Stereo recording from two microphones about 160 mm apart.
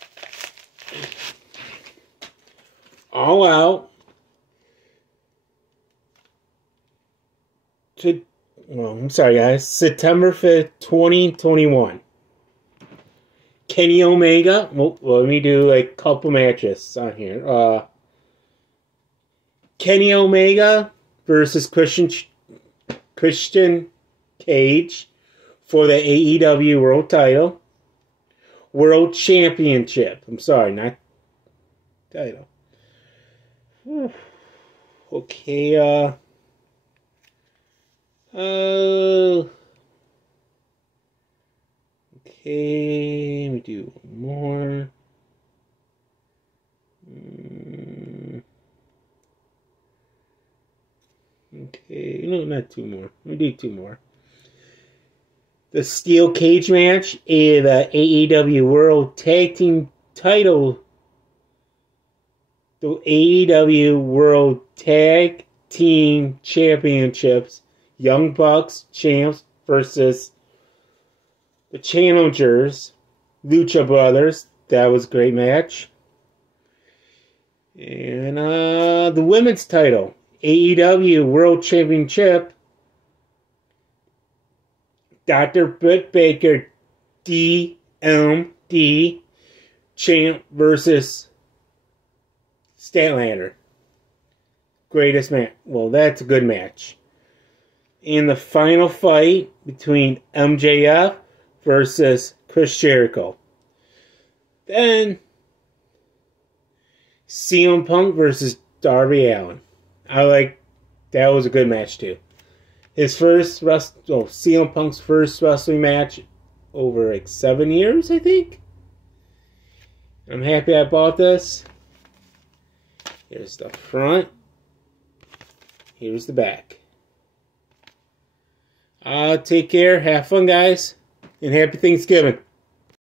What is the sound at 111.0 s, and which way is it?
Speech, 25° left (ahead or behind).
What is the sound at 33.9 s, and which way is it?
Speech, 20° left (ahead or behind).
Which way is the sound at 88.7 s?
25° left (ahead or behind).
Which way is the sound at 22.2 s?
30° left (ahead or behind).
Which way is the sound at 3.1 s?
30° left (ahead or behind).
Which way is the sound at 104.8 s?
30° left (ahead or behind).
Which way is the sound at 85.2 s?
30° left (ahead or behind).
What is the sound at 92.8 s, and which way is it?
Speech, 30° left (ahead or behind).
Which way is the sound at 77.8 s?
30° left (ahead or behind).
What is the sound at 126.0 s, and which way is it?
Speech, 30° left (ahead or behind).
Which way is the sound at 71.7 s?
30° left (ahead or behind).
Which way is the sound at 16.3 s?
35° left (ahead or behind).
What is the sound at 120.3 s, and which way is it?
Speech, 30° left (ahead or behind).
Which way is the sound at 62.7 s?
30° left (ahead or behind).